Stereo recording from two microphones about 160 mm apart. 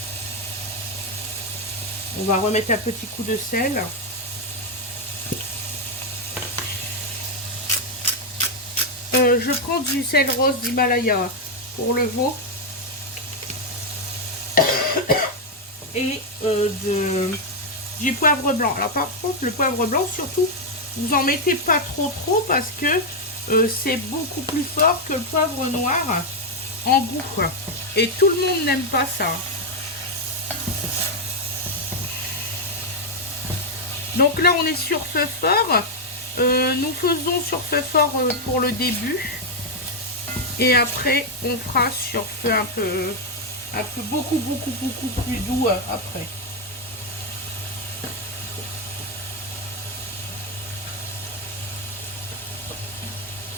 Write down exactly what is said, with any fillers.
On va remettre un petit coup de sel. Euh, je prends du sel rose d'Himalaya pour le veau. Et euh, de, du poivre blanc. Alors par contre, le poivre blanc, surtout, vous en mettez pas trop trop parce que euh, c'est beaucoup plus fort que le poivre noir en goût. Et tout le monde n'aime pas ça. Donc là, on est sur feu fort. Euh, nous faisons sur feu fort euh, pour le début. Et après, on fera sur feu un peu... un peu beaucoup beaucoup beaucoup plus doux après.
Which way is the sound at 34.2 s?
75° left (ahead or behind).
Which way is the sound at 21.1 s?
60° left (ahead or behind).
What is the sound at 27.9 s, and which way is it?
Frying, 90° left.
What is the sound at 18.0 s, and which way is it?
Speech, 60° left (ahead or behind).